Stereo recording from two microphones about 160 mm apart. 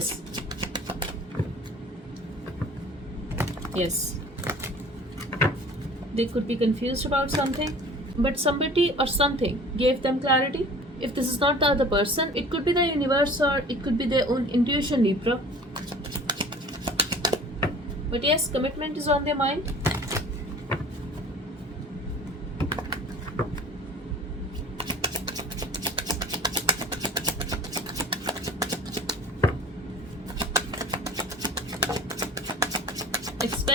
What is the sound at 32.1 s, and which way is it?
Music, 25° right (ahead or behind).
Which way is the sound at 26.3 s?
30° right (ahead or behind).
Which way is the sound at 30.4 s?
20° right (ahead or behind).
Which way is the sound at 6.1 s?
40° right (ahead or behind).